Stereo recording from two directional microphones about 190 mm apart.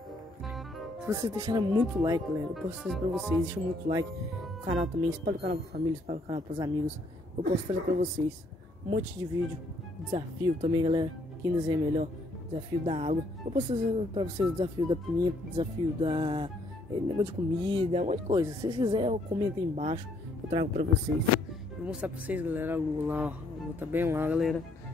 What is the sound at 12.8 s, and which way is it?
Speech, 30° right (ahead or behind).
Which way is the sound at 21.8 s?
5° right (ahead or behind).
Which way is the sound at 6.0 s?
35° right (ahead or behind).